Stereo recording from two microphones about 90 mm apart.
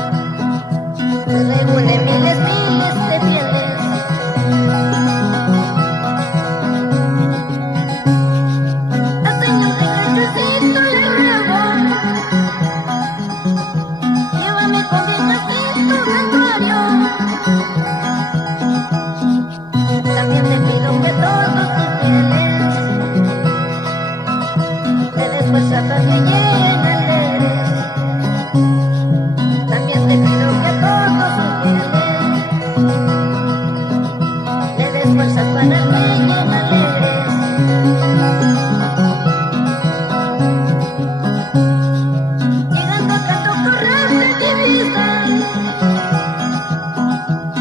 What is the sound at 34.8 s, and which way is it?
Music, 40° right (ahead or behind).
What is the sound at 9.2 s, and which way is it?
Music, 45° right (ahead or behind).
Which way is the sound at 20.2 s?
40° right (ahead or behind).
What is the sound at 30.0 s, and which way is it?
Music, 40° right (ahead or behind).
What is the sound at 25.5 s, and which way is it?
Music, 45° right (ahead or behind).